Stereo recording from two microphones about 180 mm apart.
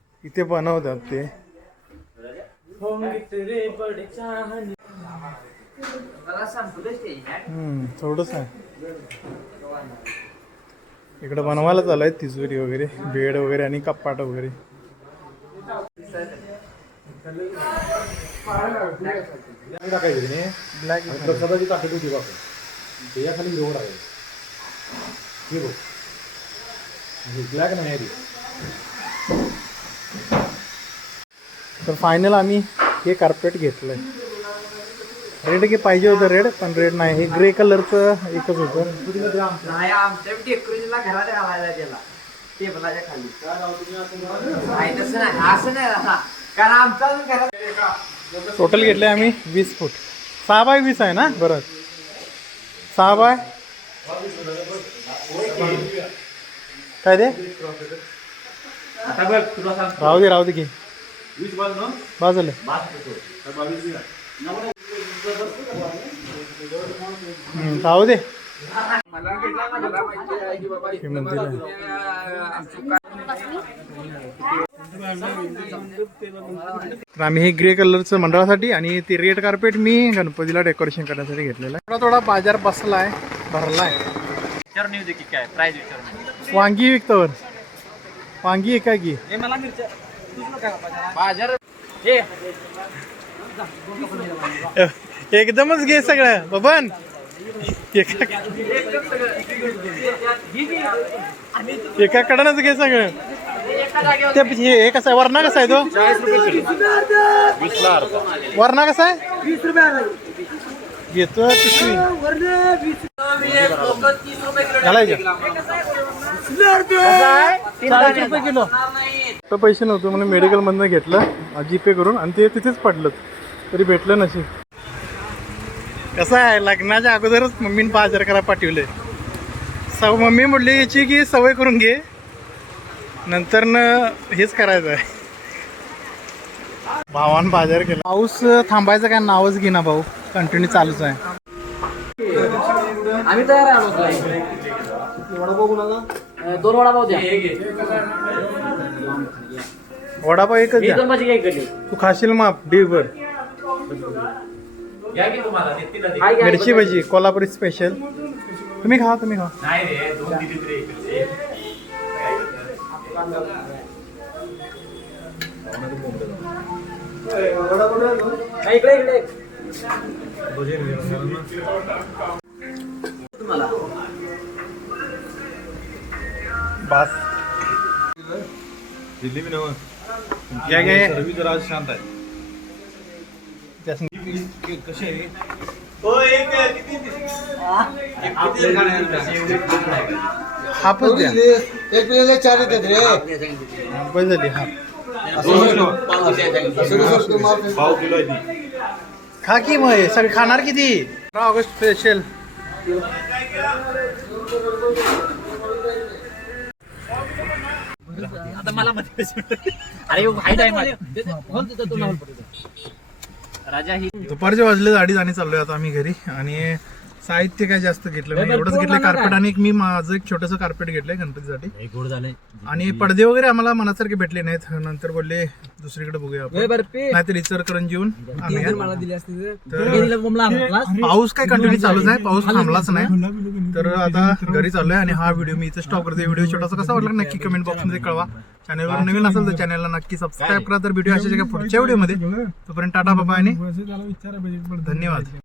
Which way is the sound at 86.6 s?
5° right (ahead or behind).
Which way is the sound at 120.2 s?
40° right (ahead or behind).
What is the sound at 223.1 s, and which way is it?
A man's voice, centre (ahead or behind).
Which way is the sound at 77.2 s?
20° right (ahead or behind).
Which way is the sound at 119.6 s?
10° right (ahead or behind).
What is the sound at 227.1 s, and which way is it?
A man's voice, 5° left (ahead or behind).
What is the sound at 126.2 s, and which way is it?
Speech, 5° right (ahead or behind).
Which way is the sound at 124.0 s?
15° right (ahead or behind).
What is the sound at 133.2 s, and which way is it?
Speech, 10° right (ahead or behind).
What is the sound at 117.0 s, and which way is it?
Speech, 20° left (ahead or behind).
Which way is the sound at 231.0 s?
5° left (ahead or behind).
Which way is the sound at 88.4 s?
5° right (ahead or behind).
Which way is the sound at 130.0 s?
5° right (ahead or behind).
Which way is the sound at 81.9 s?
5° right (ahead or behind).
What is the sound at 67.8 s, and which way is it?
Speech, centre (ahead or behind).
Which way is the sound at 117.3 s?
Centre (ahead or behind).